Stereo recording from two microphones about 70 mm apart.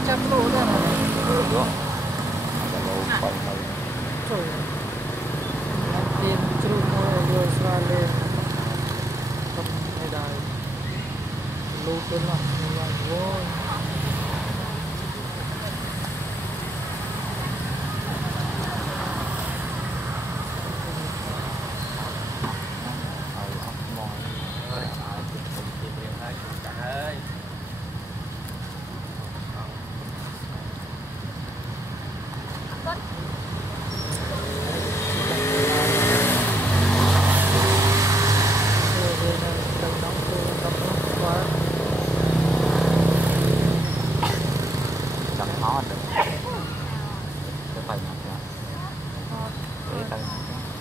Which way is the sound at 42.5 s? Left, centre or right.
Centre.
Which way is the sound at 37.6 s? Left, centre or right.
Right.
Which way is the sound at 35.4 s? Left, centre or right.
Left.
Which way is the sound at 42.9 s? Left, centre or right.
Centre.